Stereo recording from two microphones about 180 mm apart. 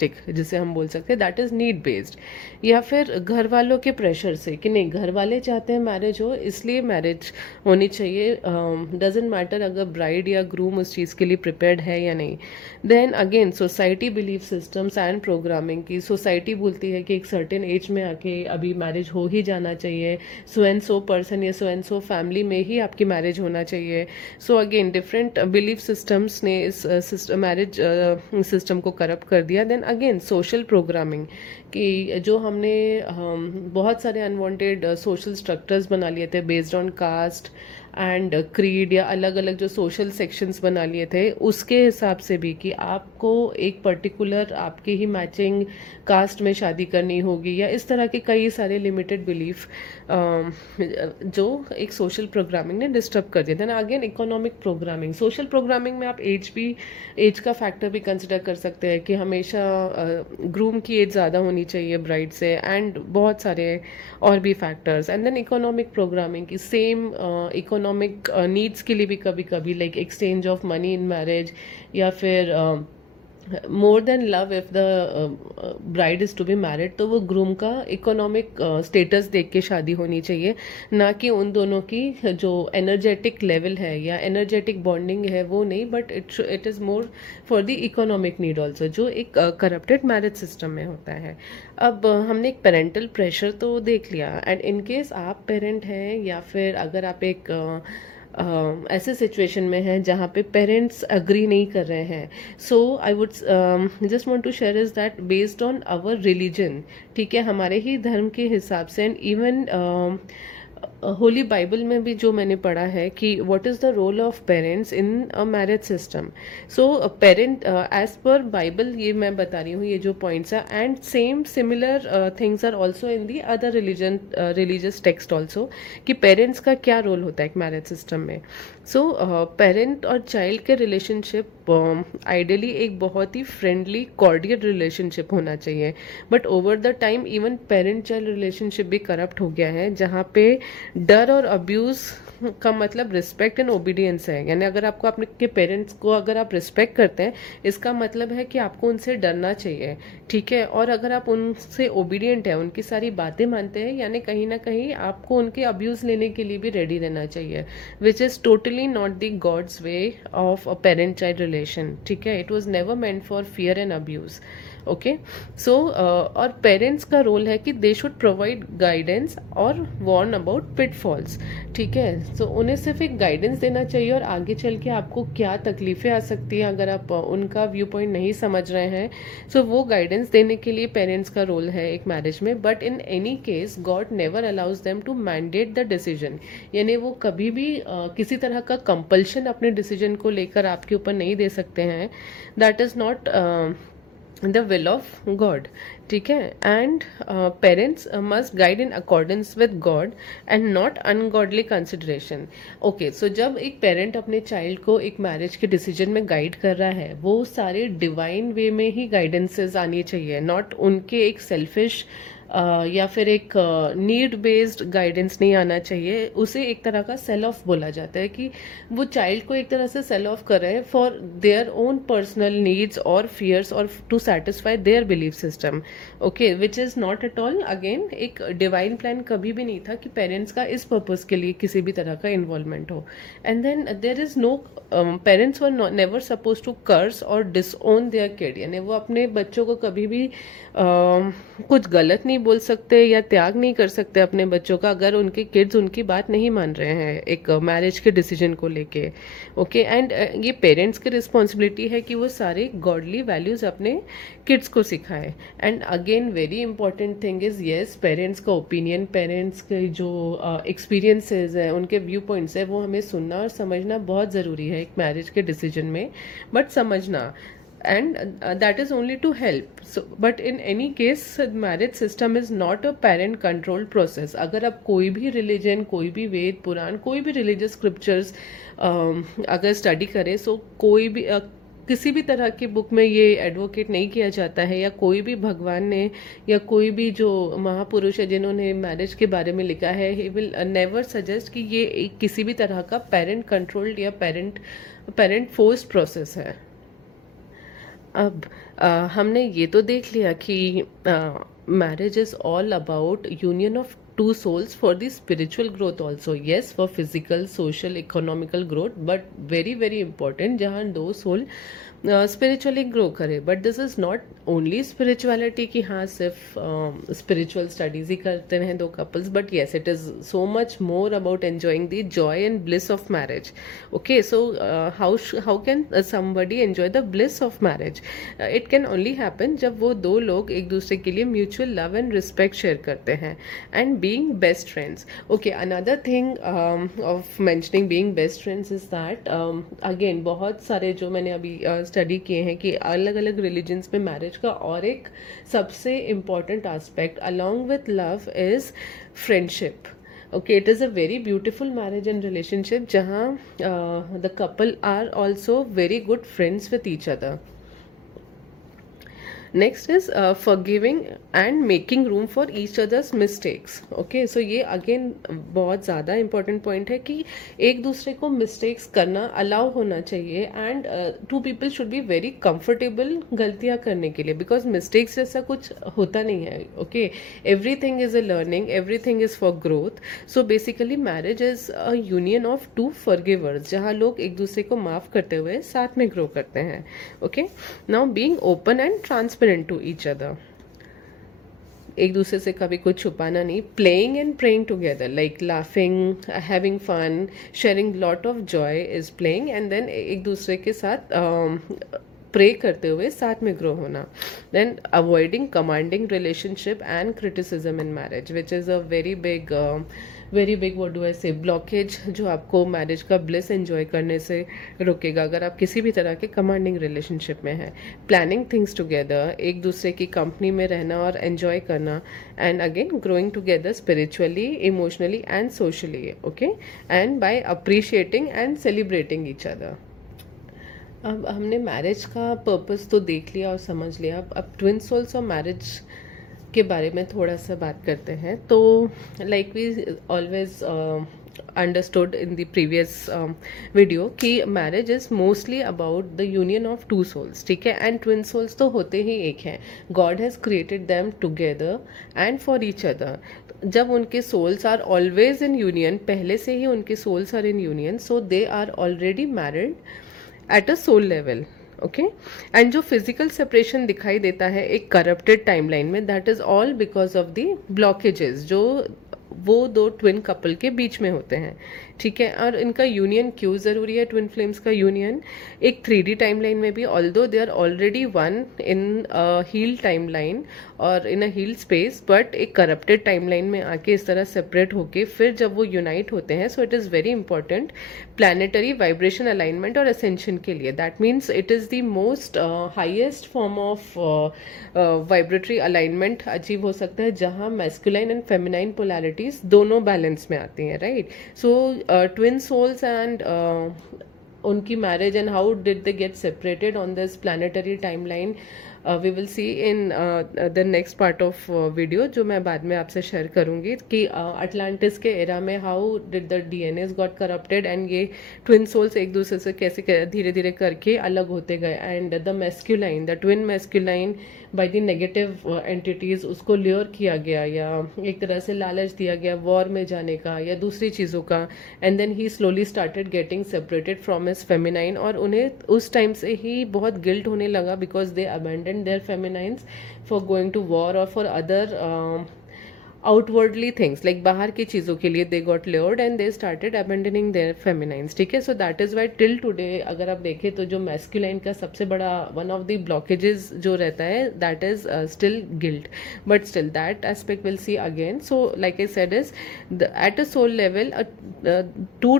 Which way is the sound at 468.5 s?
60° left (ahead or behind).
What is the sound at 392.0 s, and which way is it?
Speech, 55° left (ahead or behind).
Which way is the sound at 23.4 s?
55° left (ahead or behind).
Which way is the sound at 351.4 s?
35° left (ahead or behind).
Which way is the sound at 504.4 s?
35° left (ahead or behind).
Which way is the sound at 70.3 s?
40° left (ahead or behind).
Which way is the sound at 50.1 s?
60° left (ahead or behind).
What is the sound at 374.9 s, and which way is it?
Speech, 55° left (ahead or behind).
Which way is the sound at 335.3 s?
50° left (ahead or behind).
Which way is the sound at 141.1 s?
65° left (ahead or behind).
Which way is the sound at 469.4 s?
55° left (ahead or behind).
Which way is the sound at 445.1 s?
60° left (ahead or behind).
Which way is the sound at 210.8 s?
50° left (ahead or behind).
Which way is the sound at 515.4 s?
45° left (ahead or behind).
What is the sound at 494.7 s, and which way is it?
A woman's voice, 60° left (ahead or behind).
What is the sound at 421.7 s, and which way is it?
A woman's voice, 55° left (ahead or behind).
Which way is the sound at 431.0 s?
40° left (ahead or behind).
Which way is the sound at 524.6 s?
40° left (ahead or behind).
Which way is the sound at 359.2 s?
60° left (ahead or behind).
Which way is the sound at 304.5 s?
55° left (ahead or behind).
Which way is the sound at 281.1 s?
55° left (ahead or behind).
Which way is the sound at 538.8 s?
40° left (ahead or behind).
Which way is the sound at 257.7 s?
45° left (ahead or behind).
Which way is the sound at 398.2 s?
50° left (ahead or behind).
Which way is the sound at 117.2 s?
55° left (ahead or behind).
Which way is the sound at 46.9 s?
45° left (ahead or behind).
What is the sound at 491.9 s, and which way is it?
A woman's voice, 50° left (ahead or behind).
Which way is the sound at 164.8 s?
55° left (ahead or behind).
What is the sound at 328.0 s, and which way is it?
A woman's voice, 60° left (ahead or behind).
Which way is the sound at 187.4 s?
45° left (ahead or behind).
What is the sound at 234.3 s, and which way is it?
A woman's voice, 45° left (ahead or behind).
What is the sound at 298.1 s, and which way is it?
A woman's voice, 55° left (ahead or behind).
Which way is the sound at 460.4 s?
60° left (ahead or behind).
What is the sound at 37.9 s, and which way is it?
Speech, 40° left (ahead or behind).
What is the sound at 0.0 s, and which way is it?
A woman's voice, 55° left (ahead or behind).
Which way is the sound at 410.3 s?
35° left (ahead or behind).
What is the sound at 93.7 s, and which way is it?
Speech, 55° left (ahead or behind).